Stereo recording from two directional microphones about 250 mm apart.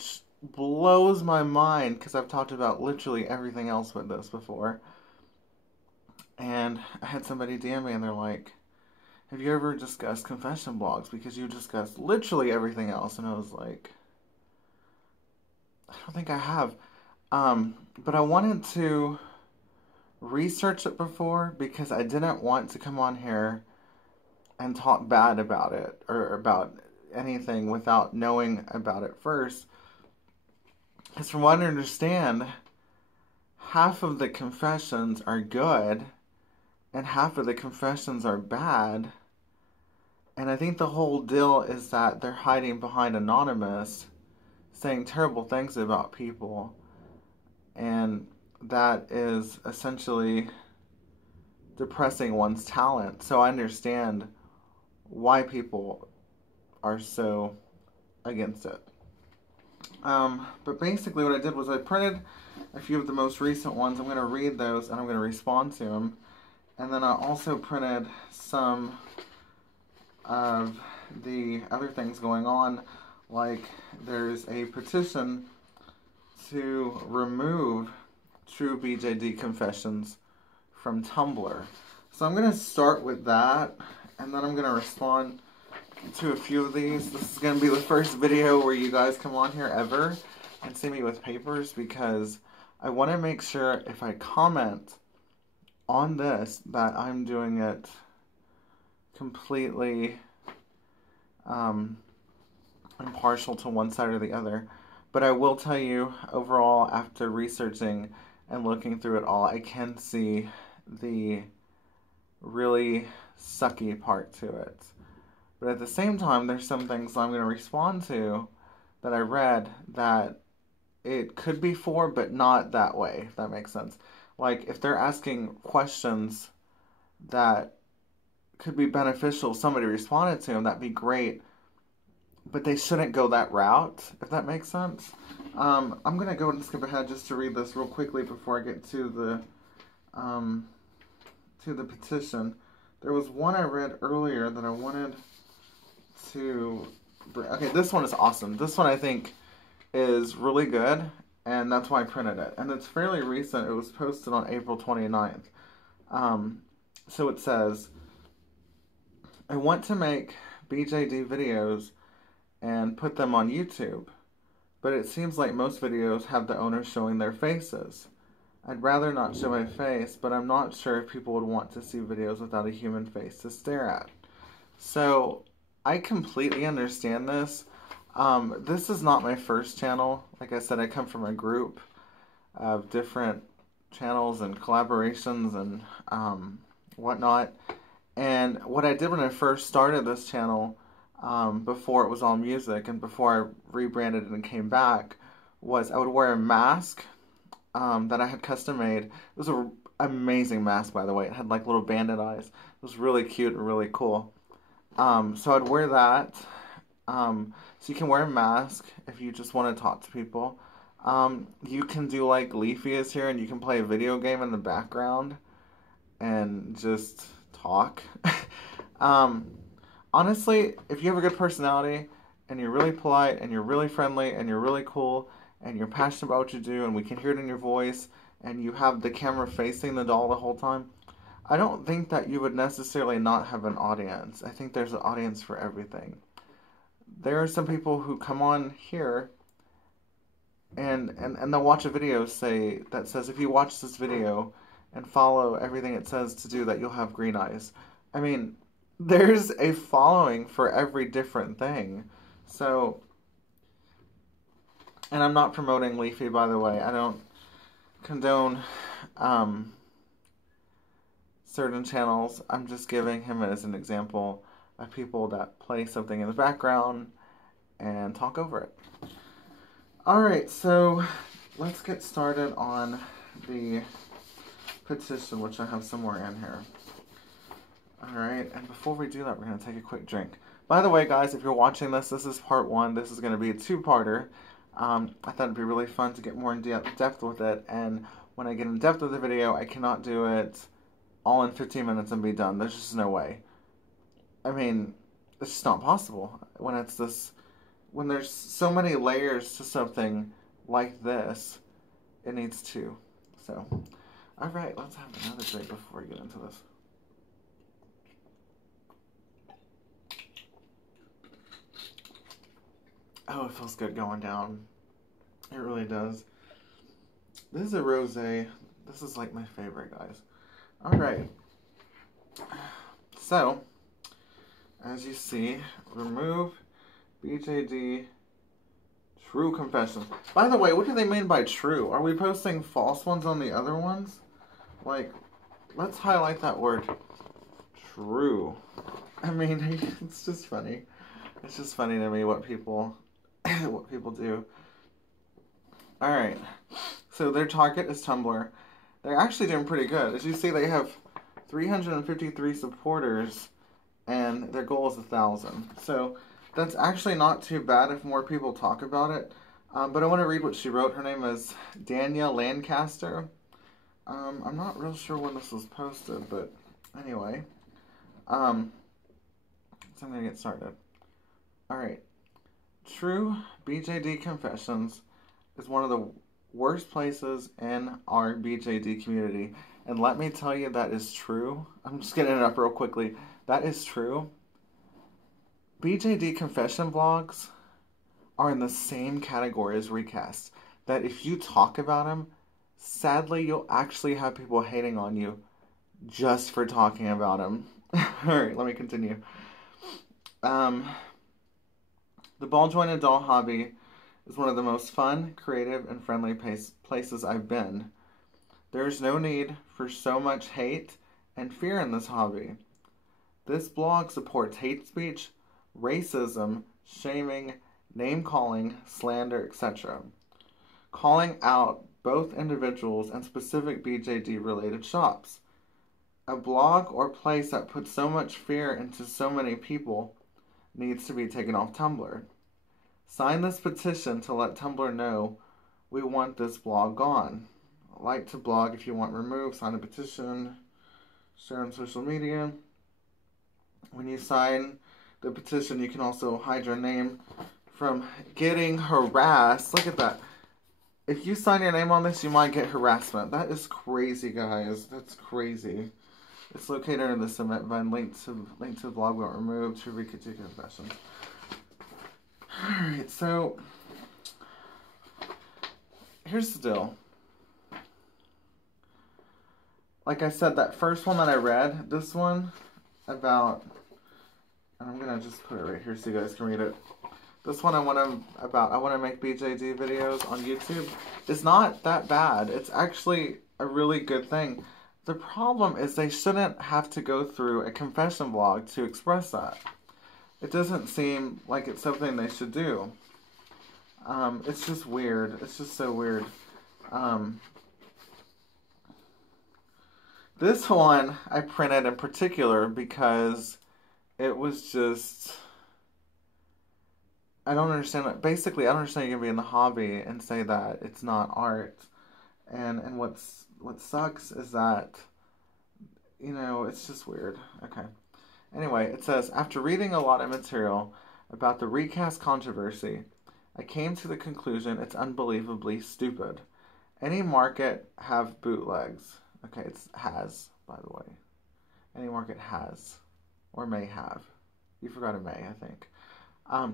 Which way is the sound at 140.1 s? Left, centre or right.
Left.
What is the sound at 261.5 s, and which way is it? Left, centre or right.
Speech, left.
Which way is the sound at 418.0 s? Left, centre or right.
Left.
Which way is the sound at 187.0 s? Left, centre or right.
Left.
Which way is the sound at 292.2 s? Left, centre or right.
Left.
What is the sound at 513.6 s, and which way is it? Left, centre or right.
Speech, left.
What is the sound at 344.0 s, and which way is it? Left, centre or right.
Speech, left.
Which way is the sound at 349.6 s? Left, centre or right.
Left.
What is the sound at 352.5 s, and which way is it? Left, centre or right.
Speech, left.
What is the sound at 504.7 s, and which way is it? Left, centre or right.
Speech, left.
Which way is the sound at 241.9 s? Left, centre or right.
Left.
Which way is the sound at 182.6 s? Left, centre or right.
Left.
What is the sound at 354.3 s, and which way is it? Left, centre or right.
Speech, left.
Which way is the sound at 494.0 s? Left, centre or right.
Left.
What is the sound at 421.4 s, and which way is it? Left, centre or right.
Speech, left.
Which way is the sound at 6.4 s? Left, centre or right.
Left.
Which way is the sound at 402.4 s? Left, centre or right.
Left.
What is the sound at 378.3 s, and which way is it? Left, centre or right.
Speech, centre.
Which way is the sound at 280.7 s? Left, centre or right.
Left.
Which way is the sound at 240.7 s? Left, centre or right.
Left.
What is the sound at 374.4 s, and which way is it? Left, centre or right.
Speech, left.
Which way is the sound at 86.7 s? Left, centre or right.
Left.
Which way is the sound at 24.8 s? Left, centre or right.
Left.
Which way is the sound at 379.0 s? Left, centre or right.
Left.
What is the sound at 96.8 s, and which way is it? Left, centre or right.
Speech, left.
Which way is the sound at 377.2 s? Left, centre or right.
Left.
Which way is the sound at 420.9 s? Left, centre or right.
Left.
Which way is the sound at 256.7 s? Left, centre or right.
Left.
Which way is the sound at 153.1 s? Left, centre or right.
Left.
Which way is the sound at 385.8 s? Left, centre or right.
Left.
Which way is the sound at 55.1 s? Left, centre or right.
Left.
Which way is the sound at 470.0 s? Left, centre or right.
Left.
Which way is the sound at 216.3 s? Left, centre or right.
Left.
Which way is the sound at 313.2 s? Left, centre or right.
Left.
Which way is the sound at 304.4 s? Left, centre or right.
Left.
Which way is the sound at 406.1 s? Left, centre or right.
Left.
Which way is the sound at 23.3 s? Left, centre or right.
Left.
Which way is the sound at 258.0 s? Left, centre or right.
Left.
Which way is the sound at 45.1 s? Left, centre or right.
Left.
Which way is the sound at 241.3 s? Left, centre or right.
Centre.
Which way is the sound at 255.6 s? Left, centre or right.
Left.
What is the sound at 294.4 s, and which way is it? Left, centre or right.
Speech, left.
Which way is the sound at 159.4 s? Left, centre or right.
Left.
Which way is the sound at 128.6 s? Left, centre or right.
Left.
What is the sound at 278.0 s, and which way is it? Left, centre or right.
Speech, left.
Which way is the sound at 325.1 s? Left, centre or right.
Left.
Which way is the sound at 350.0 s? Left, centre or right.
Centre.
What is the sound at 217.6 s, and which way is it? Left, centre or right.
Speech, centre.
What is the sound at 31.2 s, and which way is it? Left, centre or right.
Speech, left.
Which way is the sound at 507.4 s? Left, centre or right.
Left.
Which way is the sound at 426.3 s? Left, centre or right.
Left.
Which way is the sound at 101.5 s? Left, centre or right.
Left.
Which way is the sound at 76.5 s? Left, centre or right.
Left.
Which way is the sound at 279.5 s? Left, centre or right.
Left.